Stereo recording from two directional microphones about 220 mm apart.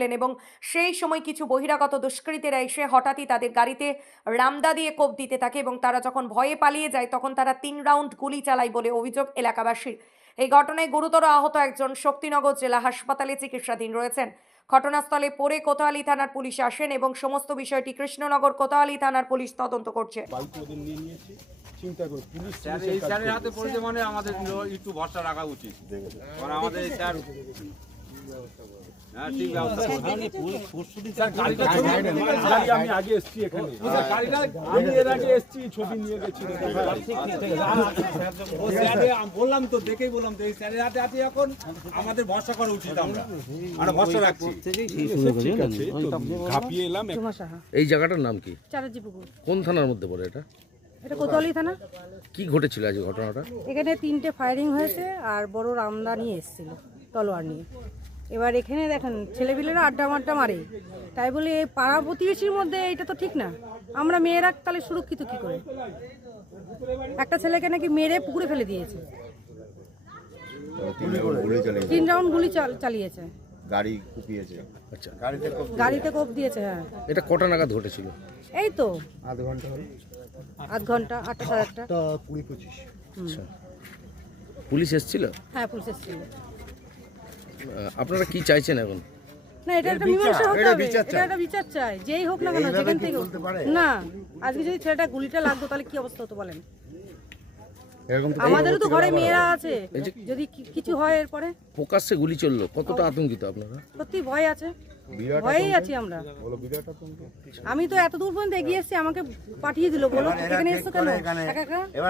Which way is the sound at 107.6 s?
Centre (ahead or behind).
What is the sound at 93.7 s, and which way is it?
Speech, 5° right (ahead or behind).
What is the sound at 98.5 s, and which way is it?
Speech, 5° right (ahead or behind).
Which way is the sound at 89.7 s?
Centre (ahead or behind).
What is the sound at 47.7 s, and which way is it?
Speech, 50° left (ahead or behind).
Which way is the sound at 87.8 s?
45° left (ahead or behind).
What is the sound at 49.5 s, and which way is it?
Speech, 50° left (ahead or behind).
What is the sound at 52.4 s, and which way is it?
Speech, 50° left (ahead or behind).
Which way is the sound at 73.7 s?
55° right (ahead or behind).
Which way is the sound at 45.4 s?
30° left (ahead or behind).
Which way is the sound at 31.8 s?
30° left (ahead or behind).